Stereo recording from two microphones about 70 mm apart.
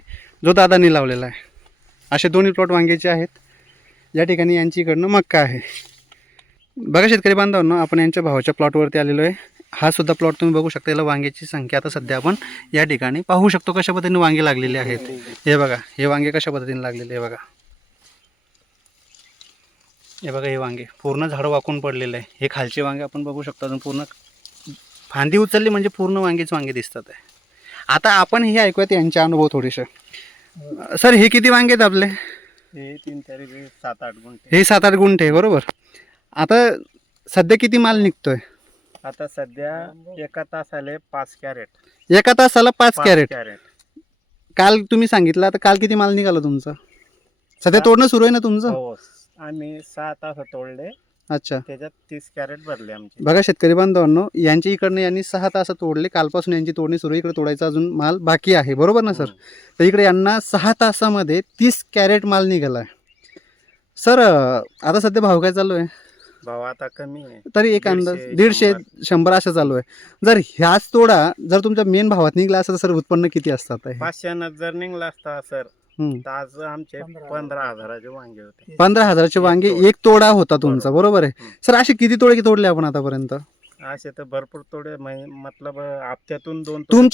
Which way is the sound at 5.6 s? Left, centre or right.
Left.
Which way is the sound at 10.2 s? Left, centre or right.
Centre.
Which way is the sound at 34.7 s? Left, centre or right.
Centre.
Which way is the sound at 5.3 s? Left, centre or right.
Left.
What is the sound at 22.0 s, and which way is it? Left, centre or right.
Speech, centre.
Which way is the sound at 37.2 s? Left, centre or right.
Centre.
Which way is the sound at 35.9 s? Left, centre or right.
Centre.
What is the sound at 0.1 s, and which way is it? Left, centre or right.
A man's voice, left.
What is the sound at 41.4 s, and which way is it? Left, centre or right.
Speech, centre.